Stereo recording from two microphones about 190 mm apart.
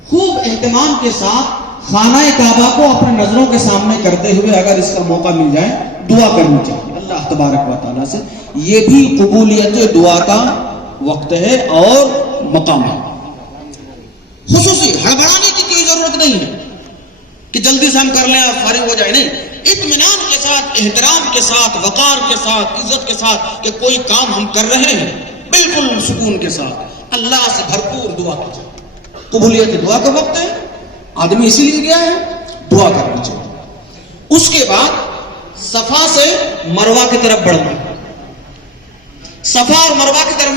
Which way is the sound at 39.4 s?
45° left (ahead or behind).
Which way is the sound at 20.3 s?
40° left (ahead or behind).